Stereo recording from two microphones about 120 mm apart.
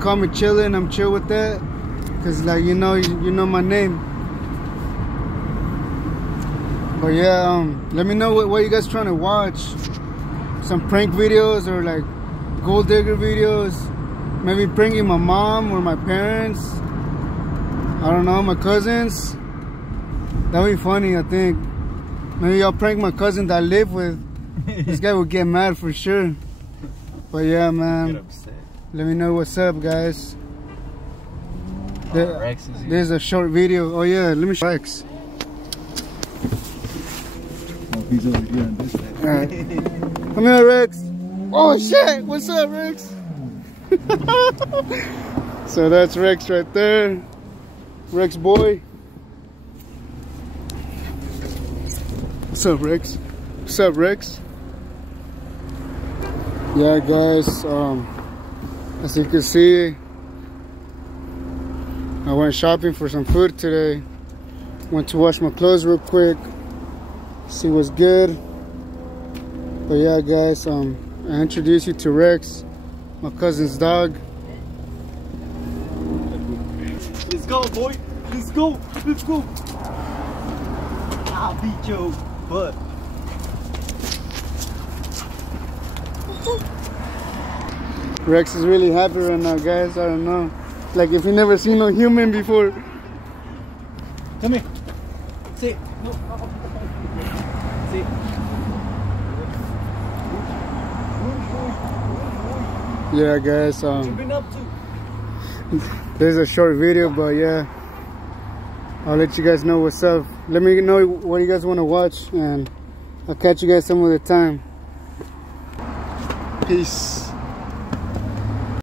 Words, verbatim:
Call me chillin', I'm chill with that. Cause like, you know, you, you know my name. But yeah, um, let me know what, what you guys trying to watch. Some prank videos or like gold digger videos. Maybe pranking my mom or my parents. I don't know, my cousins. That'd be funny, I think. Maybe I'll prank my cousin that I live with. This guy would get mad for sure. But yeah, man. Get upset. Let me know what's up, guys. Oh, there, Rex is here. There's a short video. Oh yeah, let me show Rex. Oh, he's over here on this side. Alright. Come here, Rex. Oh shit! What's up, Rex? So that's Rex right there. Rex boy. What's up, Rex? What's up, Rex? Yeah, guys, um, as you can see, I went shopping for some food today. Went to wash my clothes real quick, see what's good. But yeah, guys, um, I introduce you to Rex, my cousin's dog. Let's go, boy. Let's go. Let's go. I'll beat you. But Rex is really happy right now, guys. I don't know. Like if you never seen no human before. Come here. Sit. No. Sit. Yeah, guys. Um, what you been up to? There's a short video, but yeah. I'll let you guys know what's up. Let me know what you guys want to watch, and I'll catch you guys some other time. Peace.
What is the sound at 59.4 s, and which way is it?
Speech, 10° left (ahead or behind).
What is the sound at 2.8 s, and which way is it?
Speech, 5° left (ahead or behind).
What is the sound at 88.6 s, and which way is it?
Speech, 20° left (ahead or behind).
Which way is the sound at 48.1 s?
70° left (ahead or behind).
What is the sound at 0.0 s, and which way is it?
Speech, 5° left (ahead or behind).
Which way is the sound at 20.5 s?
15° left (ahead or behind).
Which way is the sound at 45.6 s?
Centre (ahead or behind).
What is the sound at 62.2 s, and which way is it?
Speech, 5° left (ahead or behind).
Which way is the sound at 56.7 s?
55° left (ahead or behind).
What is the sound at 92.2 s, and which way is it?
Speech, 5° left (ahead or behind).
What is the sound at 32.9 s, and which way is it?
Speech, 10° left (ahead or behind).